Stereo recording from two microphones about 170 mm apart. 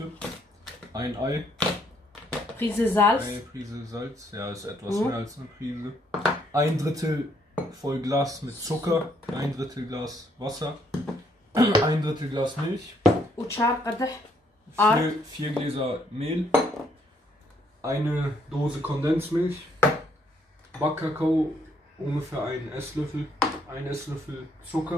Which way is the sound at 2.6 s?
10° left (ahead or behind).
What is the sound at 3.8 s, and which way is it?
Speech, 20° right (ahead or behind).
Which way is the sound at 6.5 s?
20° right (ahead or behind).